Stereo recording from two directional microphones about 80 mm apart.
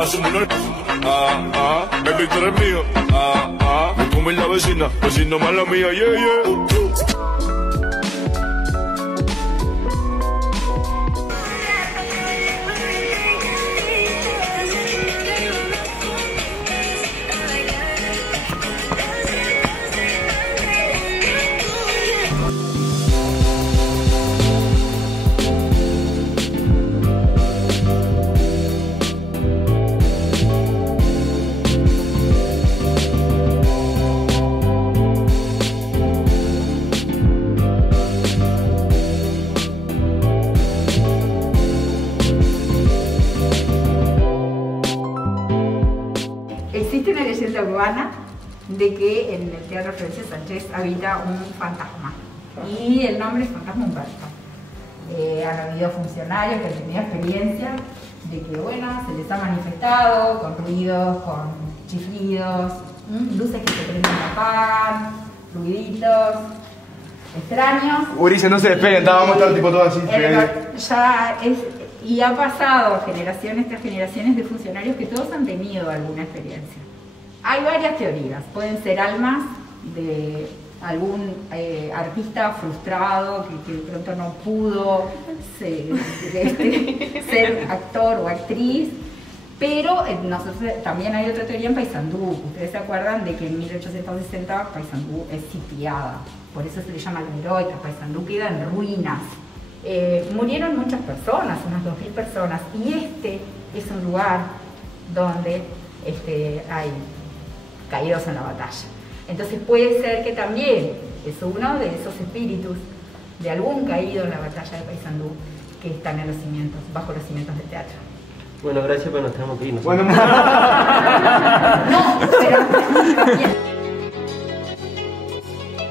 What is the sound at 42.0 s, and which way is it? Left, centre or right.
Music, centre.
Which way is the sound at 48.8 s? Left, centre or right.
Centre.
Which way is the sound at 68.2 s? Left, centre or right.
Left.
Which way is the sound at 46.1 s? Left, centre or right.
Centre.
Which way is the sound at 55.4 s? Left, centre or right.
Left.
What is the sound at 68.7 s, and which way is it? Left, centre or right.
A woman's voice, centre.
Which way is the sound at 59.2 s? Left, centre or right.
Left.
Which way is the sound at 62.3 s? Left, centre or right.
Left.